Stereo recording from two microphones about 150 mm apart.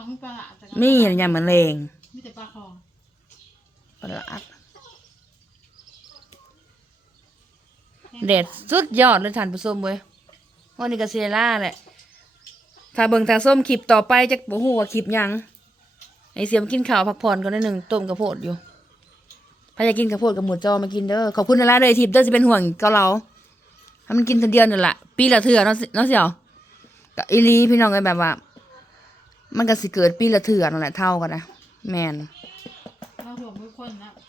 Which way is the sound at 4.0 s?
20° left (ahead or behind).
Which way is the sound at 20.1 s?
25° left (ahead or behind).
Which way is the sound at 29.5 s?
25° left (ahead or behind).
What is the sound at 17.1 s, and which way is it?
A woman's voice, centre (ahead or behind).